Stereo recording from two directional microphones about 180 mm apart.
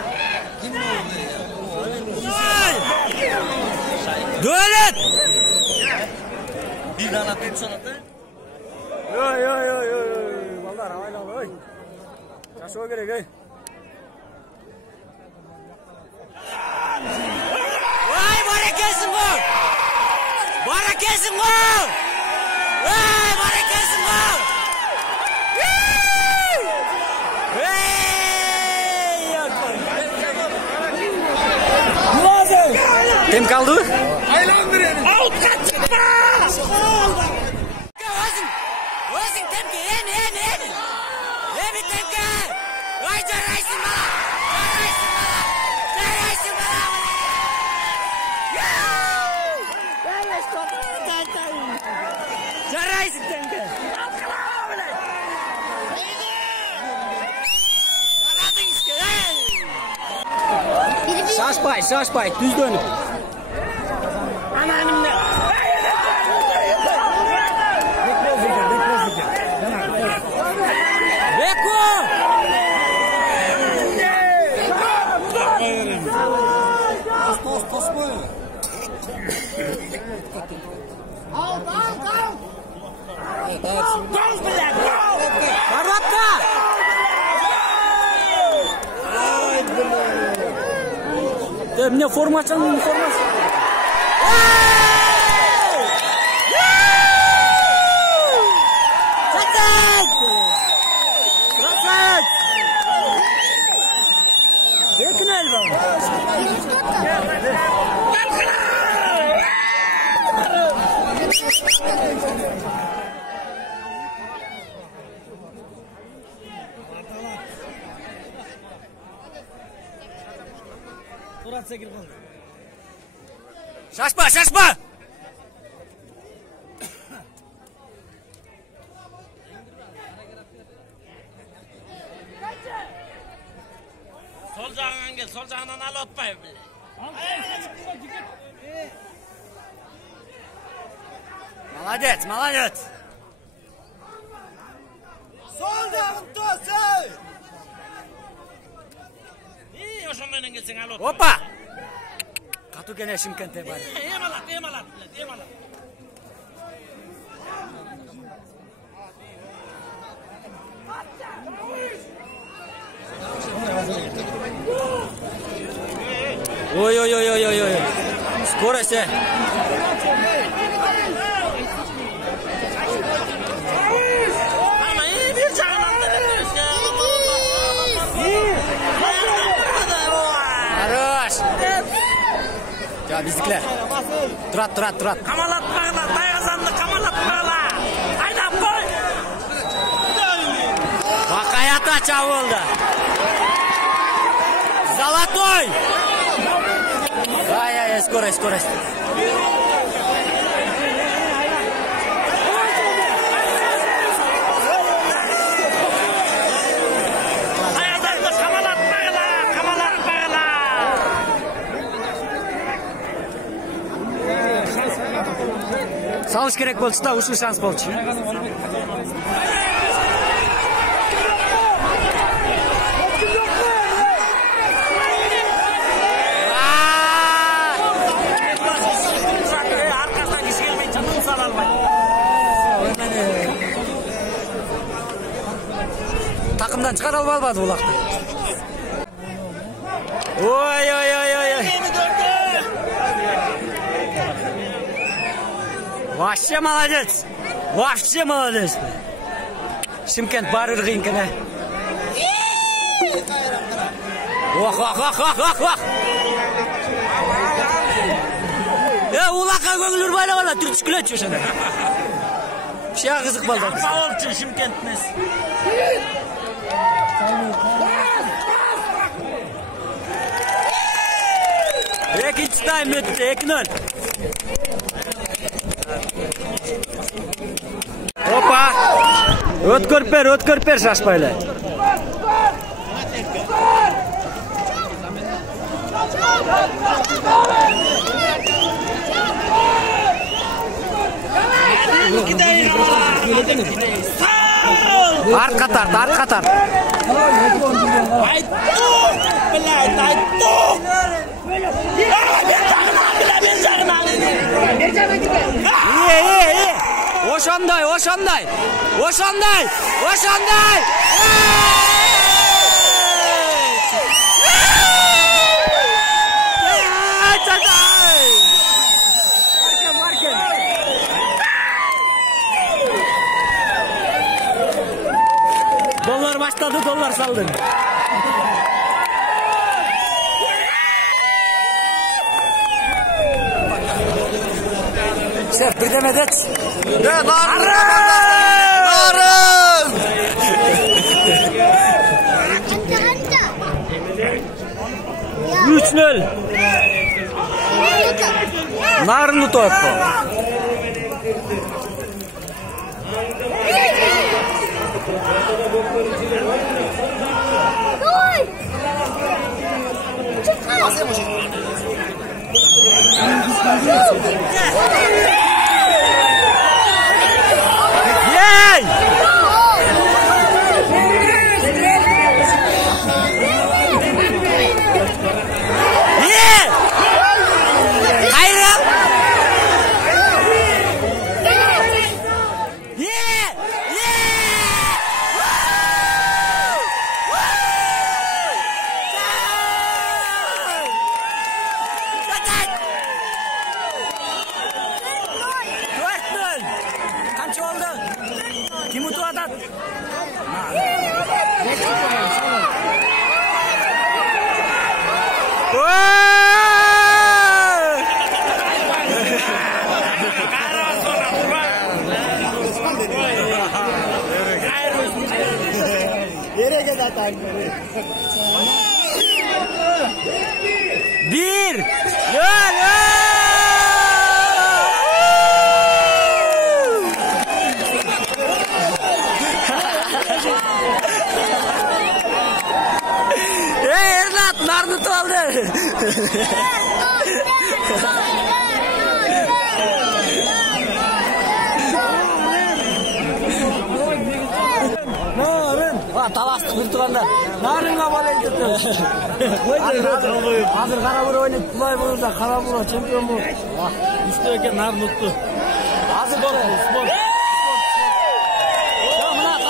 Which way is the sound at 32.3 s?
40° left (ahead or behind).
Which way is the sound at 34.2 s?
70° right (ahead or behind).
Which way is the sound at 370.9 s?
55° right (ahead or behind).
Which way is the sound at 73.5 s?
55° right (ahead or behind).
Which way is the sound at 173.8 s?
45° right (ahead or behind).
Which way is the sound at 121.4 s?
40° left (ahead or behind).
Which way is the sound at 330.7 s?
65° right (ahead or behind).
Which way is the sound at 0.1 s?
65° right (ahead or behind).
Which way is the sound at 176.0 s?
50° right (ahead or behind).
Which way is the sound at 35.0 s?
50° right (ahead or behind).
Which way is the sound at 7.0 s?
25° right (ahead or behind).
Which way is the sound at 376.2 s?
Centre (ahead or behind).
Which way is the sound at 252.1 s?
30° left (ahead or behind).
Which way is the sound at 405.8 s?
Centre (ahead or behind).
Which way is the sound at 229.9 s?
15° right (ahead or behind).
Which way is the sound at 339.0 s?
5° left (ahead or behind).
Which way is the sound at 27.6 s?
Centre (ahead or behind).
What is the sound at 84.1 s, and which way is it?
Crowd, 50° right (ahead or behind).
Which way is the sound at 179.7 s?
25° right (ahead or behind).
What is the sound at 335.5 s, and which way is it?
Speech, 15° left (ahead or behind).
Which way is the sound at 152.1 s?
10° right (ahead or behind).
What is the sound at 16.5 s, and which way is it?
Crowd, 40° right (ahead or behind).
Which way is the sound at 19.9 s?
50° right (ahead or behind).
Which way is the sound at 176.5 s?
20° right (ahead or behind).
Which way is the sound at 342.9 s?
30° right (ahead or behind).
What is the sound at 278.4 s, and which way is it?
Crowd, 5° right (ahead or behind).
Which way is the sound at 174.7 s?
25° right (ahead or behind).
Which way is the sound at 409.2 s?
Centre (ahead or behind).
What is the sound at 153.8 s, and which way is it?
Speech, 30° right (ahead or behind).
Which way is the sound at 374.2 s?
55° right (ahead or behind).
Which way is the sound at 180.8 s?
Centre (ahead or behind).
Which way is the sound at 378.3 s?
Centre (ahead or behind).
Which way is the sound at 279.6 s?
10° right (ahead or behind).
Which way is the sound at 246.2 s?
5° right (ahead or behind).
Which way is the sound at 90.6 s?
5° right (ahead or behind).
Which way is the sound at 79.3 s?
50° right (ahead or behind).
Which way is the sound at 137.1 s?
45° right (ahead or behind).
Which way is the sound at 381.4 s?
50° right (ahead or behind).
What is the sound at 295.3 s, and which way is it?
A man's voice, 10° right (ahead or behind).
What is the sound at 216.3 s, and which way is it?
Speech, 15° left (ahead or behind).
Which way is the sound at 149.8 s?
40° right (ahead or behind).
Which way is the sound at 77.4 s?
45° right (ahead or behind).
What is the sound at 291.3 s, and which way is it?
Chatter, 50° right (ahead or behind).